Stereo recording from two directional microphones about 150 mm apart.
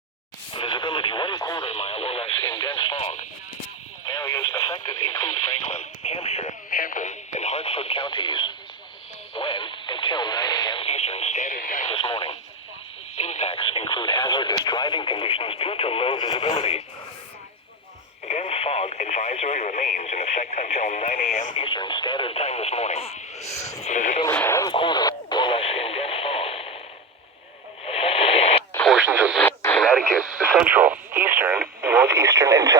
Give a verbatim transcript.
Visibility one quarter mile or less in dense fog. Areas affected include Franklin, Hampshire, Hampton, and Hartford counties. When until nine a m Eastern Standard Time this morning. Impacts include hazardous driving conditions due to low visibility. Dense fog advisory remains in effect until nine a m Eastern Standard Time this morning. Visibility one quarter or less in dense fog. Portions of Connecticut, Central, Eastern, Northeastern, and South.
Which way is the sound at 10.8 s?
45° left (ahead or behind).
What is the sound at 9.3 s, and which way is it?
Radio, 35° left (ahead or behind).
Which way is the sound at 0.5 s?
30° left (ahead or behind).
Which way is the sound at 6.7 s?
70° left (ahead or behind).